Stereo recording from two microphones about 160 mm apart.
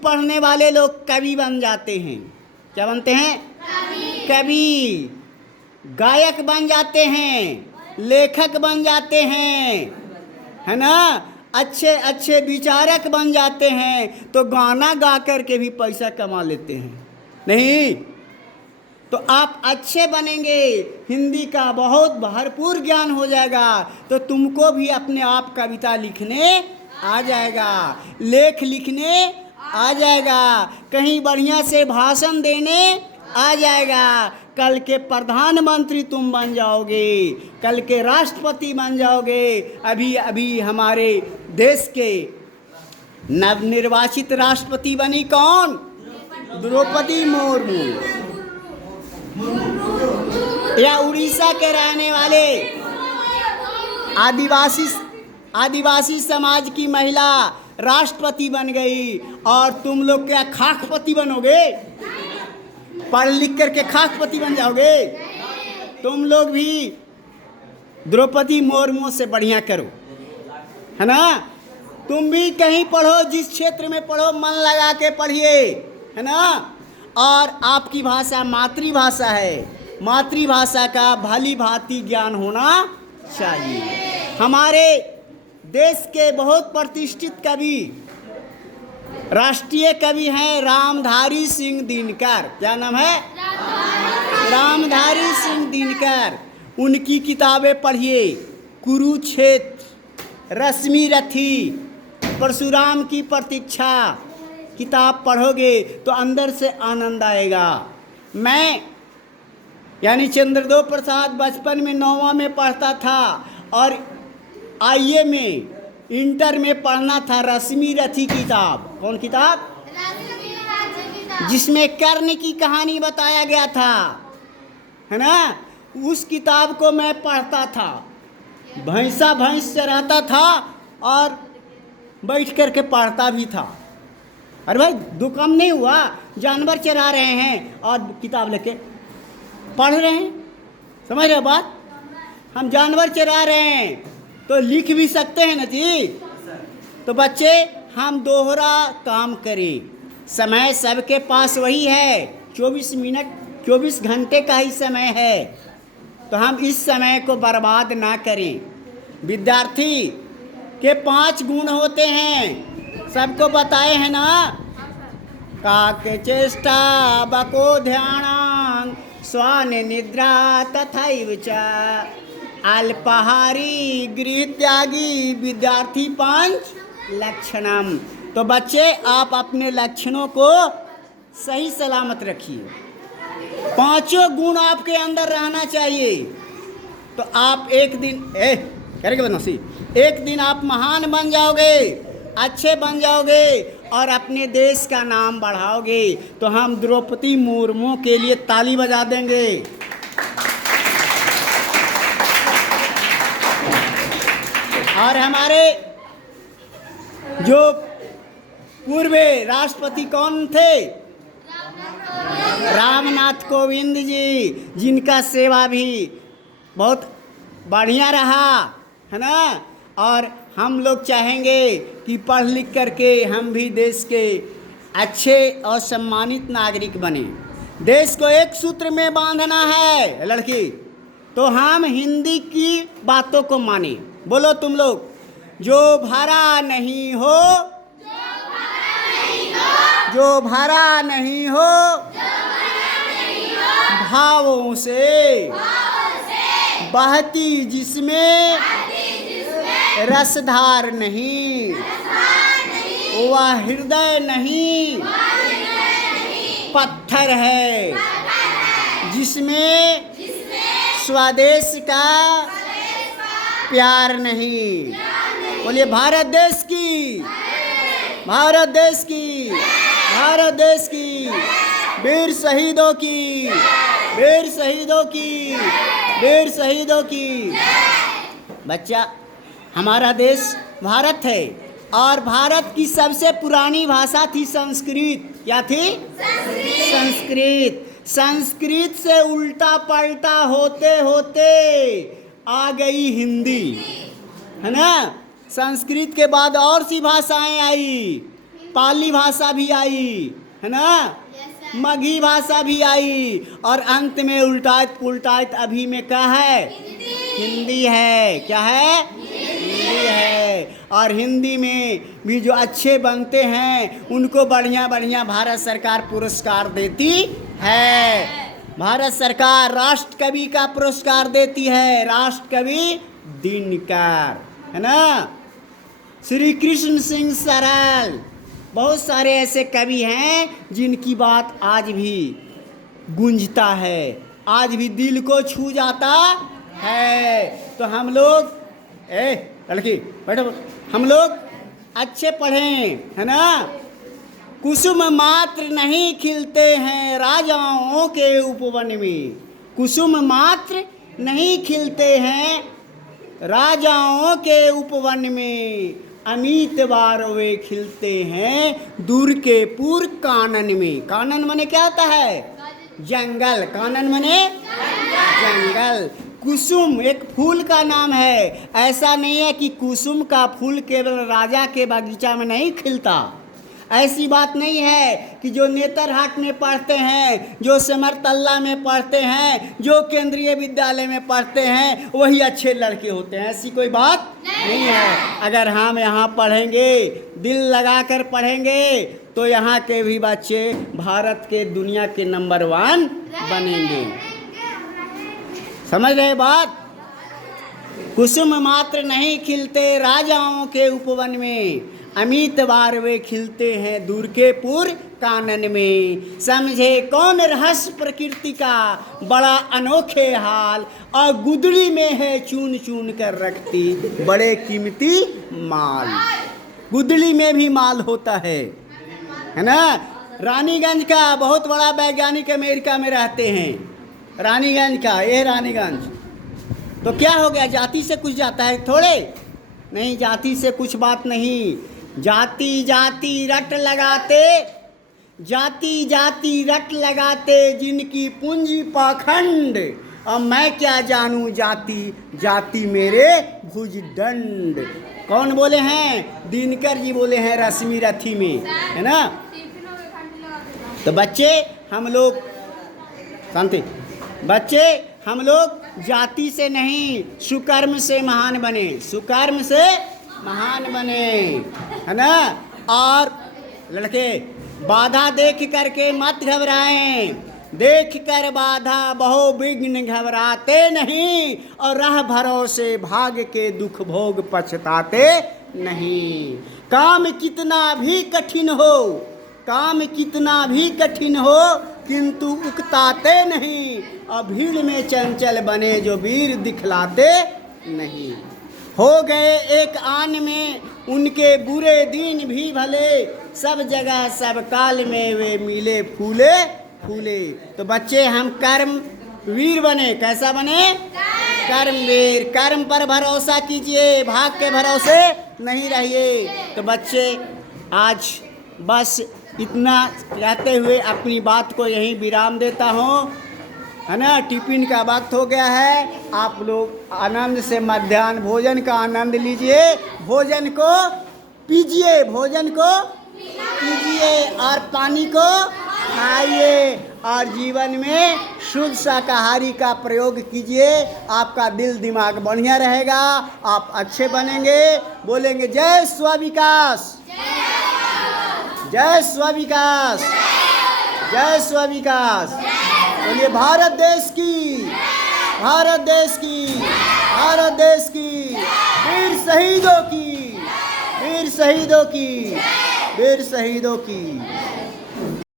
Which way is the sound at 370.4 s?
50° left (ahead or behind).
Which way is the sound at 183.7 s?
35° left (ahead or behind).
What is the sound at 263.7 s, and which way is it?
Music, 25° left (ahead or behind).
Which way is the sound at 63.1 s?
25° left (ahead or behind).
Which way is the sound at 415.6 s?
35° left (ahead or behind).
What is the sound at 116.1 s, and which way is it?
Speech, 35° left (ahead or behind).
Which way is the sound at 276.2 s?
35° left (ahead or behind).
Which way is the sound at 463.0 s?
35° left (ahead or behind).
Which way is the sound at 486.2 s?
25° left (ahead or behind).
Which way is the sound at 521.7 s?
25° right (ahead or behind).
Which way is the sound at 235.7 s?
40° left (ahead or behind).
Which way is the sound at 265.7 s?
25° left (ahead or behind).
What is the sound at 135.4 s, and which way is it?
Speech, 55° left (ahead or behind).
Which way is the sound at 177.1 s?
45° left (ahead or behind).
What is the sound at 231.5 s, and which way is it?
Speech, 50° left (ahead or behind).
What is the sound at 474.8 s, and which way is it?
A woman's voice, 10° left (ahead or behind).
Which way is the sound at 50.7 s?
40° left (ahead or behind).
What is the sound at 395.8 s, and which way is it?
Speech, 30° left (ahead or behind).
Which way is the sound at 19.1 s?
40° left (ahead or behind).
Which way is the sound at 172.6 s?
45° left (ahead or behind).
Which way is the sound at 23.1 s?
50° left (ahead or behind).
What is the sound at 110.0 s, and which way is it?
A man's voice, 35° left (ahead or behind).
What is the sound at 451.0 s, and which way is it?
A man's voice, 40° left (ahead or behind).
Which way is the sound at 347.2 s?
35° left (ahead or behind).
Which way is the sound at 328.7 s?
55° left (ahead or behind).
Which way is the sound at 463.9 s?
35° left (ahead or behind).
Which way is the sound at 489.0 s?
20° left (ahead or behind).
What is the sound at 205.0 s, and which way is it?
A man's voice, 35° left (ahead or behind).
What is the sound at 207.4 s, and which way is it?
A man's voice, 40° left (ahead or behind).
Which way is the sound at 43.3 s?
45° left (ahead or behind).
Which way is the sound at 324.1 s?
40° left (ahead or behind).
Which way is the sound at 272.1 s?
25° left (ahead or behind).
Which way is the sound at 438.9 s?
20° left (ahead or behind).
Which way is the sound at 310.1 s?
40° left (ahead or behind).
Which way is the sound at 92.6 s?
45° left (ahead or behind).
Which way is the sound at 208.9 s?
35° left (ahead or behind).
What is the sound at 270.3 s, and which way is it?
A man's voice, 35° left (ahead or behind).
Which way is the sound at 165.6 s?
40° left (ahead or behind).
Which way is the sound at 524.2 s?
25° right (ahead or behind).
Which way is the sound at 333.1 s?
60° left (ahead or behind).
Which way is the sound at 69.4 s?
40° left (ahead or behind).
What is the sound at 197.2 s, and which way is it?
A man's voice, 40° left (ahead or behind).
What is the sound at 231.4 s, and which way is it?
Speech, 50° left (ahead or behind).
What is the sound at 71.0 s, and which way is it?
A man's voice, 45° left (ahead or behind).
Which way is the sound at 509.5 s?
40° left (ahead or behind).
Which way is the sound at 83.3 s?
55° left (ahead or behind).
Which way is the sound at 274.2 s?
35° left (ahead or behind).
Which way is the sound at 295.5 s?
35° left (ahead or behind).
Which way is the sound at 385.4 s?
30° left (ahead or behind).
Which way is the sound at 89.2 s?
45° left (ahead or behind).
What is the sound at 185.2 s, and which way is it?
A woman's voice, 35° left (ahead or behind).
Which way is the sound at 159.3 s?
30° left (ahead or behind).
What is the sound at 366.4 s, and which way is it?
A man's voice, 60° left (ahead or behind).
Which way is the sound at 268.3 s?
25° left (ahead or behind).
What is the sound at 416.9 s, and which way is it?
A man's voice, 35° left (ahead or behind).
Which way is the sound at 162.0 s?
35° left (ahead or behind).